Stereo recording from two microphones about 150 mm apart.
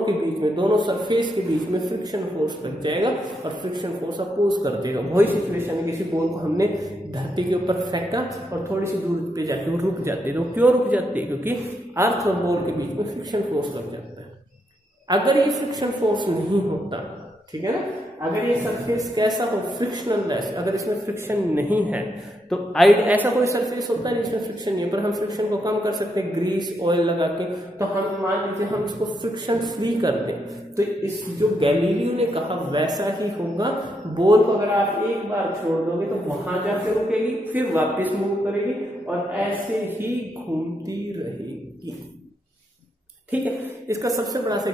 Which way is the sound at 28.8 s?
30° right (ahead or behind).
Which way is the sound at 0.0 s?
25° right (ahead or behind).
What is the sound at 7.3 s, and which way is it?
A man's voice, 30° right (ahead or behind).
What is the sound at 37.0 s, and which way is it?
Speech, 10° right (ahead or behind).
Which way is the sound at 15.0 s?
30° right (ahead or behind).